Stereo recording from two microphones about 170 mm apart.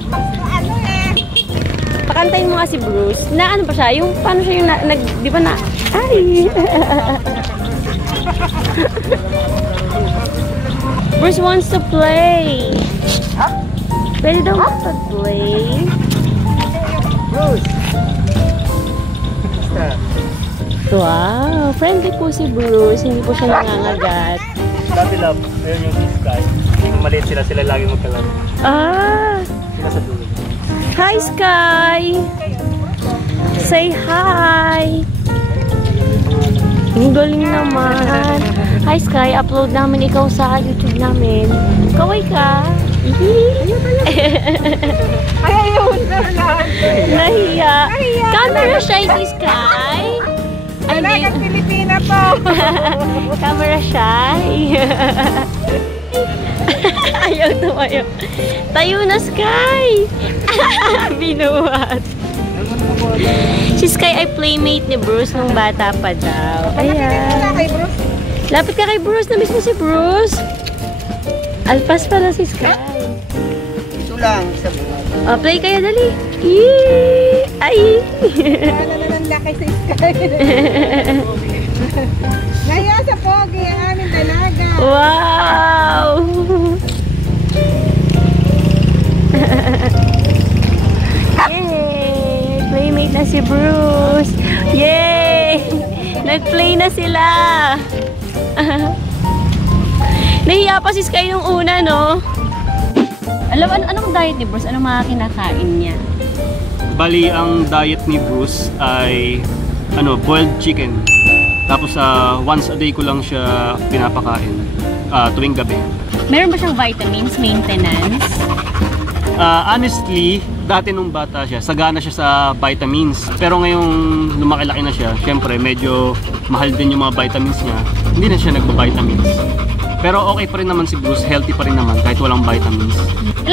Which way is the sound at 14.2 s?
15° left (ahead or behind).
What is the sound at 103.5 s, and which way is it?
Speech, 10° left (ahead or behind).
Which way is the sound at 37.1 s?
10° right (ahead or behind).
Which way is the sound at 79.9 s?
50° left (ahead or behind).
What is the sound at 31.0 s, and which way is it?
Speech, 15° right (ahead or behind).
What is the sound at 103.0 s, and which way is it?
Music, centre (ahead or behind).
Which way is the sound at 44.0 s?
Centre (ahead or behind).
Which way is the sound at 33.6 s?
10° right (ahead or behind).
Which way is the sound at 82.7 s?
65° left (ahead or behind).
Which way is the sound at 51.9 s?
15° left (ahead or behind).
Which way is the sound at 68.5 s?
Centre (ahead or behind).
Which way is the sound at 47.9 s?
5° right (ahead or behind).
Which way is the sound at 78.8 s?
45° left (ahead or behind).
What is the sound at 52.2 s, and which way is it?
A woman's voice, 5° right (ahead or behind).